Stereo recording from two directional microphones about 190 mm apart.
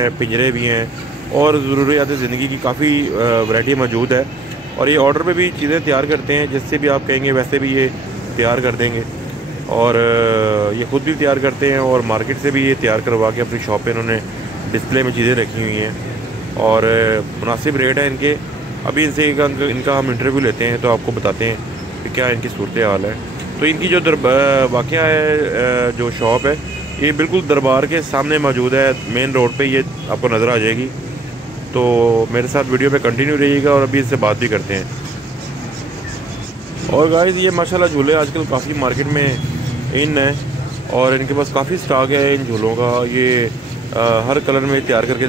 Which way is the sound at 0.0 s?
20° right (ahead or behind).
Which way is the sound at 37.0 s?
25° right (ahead or behind).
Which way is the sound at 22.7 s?
15° right (ahead or behind).